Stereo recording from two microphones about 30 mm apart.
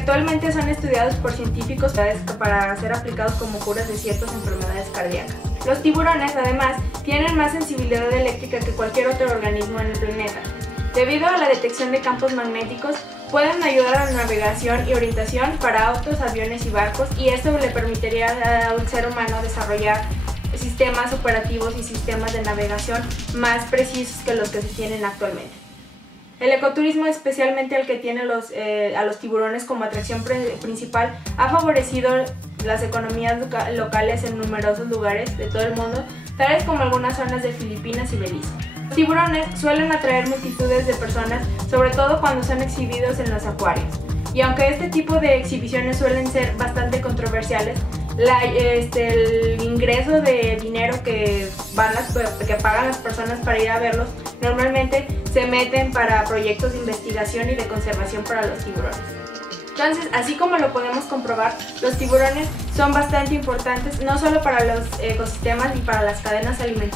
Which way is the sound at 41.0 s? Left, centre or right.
Centre.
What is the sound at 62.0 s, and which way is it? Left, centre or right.
Speech, centre.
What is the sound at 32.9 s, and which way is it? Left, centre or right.
Speech, left.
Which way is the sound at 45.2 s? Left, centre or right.
Centre.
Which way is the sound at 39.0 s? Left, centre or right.
Centre.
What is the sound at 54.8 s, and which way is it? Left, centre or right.
A woman's voice, centre.